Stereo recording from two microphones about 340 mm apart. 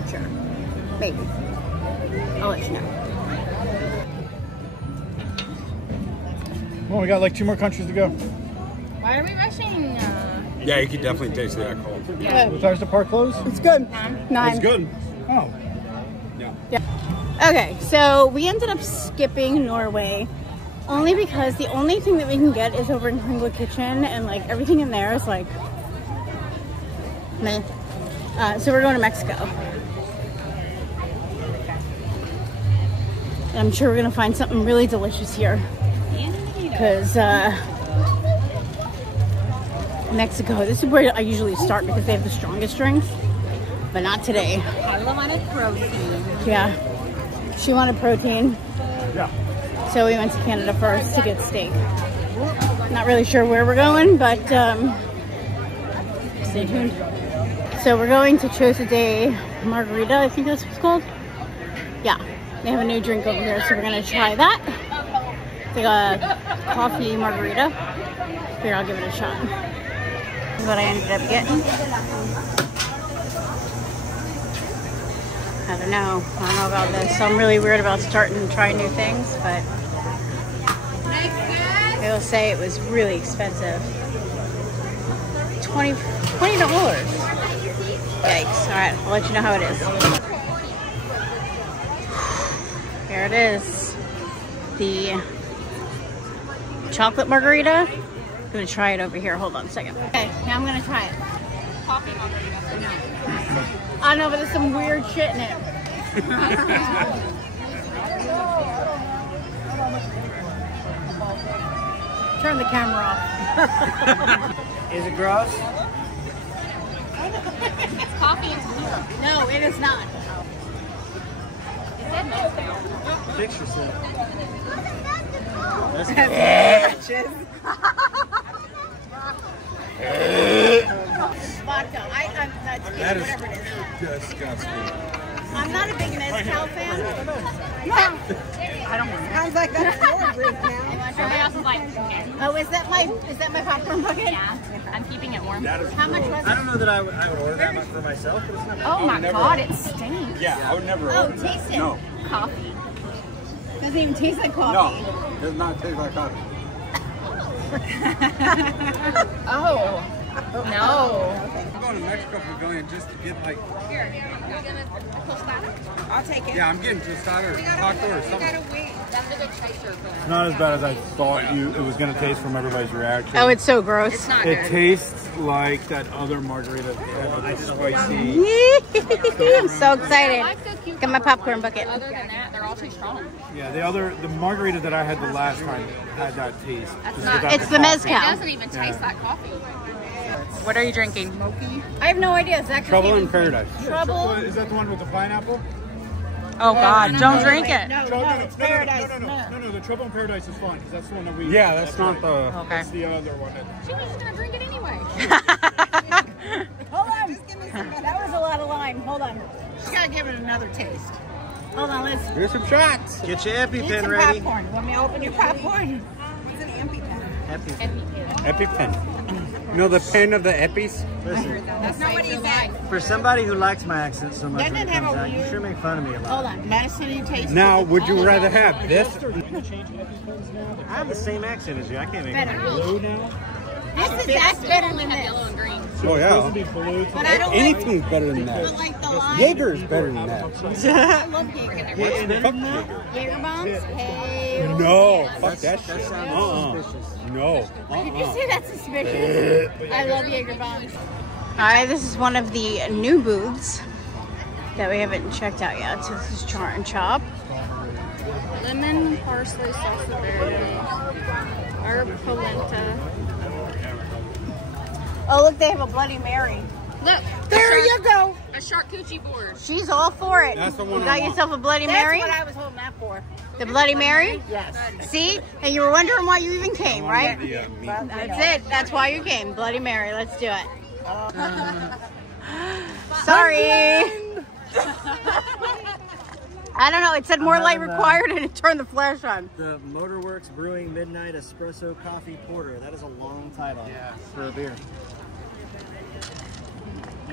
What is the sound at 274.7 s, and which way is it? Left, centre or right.
Speech, right.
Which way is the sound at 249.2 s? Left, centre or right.
Right.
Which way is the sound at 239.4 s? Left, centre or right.
Centre.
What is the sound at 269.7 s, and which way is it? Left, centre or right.
Speech, centre.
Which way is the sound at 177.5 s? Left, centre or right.
Right.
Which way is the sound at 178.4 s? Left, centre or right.
Centre.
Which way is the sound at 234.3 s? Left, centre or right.
Right.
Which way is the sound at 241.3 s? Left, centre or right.
Left.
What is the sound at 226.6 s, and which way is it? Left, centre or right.
Speech, right.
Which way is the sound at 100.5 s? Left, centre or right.
Centre.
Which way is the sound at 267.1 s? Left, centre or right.
Left.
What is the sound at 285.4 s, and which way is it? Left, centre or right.
Snicker, centre.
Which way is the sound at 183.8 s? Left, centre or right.
Centre.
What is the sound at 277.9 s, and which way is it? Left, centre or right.
A woman's voice, centre.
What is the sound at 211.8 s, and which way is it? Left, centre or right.
Speech, centre.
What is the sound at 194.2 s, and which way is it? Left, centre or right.
Speech, left.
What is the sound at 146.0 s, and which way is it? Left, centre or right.
Speech, right.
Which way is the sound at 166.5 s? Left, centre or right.
Right.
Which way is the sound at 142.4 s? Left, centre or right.
Centre.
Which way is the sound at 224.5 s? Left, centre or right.
Right.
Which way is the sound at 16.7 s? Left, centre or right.
Centre.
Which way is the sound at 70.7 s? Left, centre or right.
Centre.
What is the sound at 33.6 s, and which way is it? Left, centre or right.
Speech, centre.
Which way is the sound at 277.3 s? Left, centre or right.
Right.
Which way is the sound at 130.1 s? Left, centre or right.
Centre.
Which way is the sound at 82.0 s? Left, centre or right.
Centre.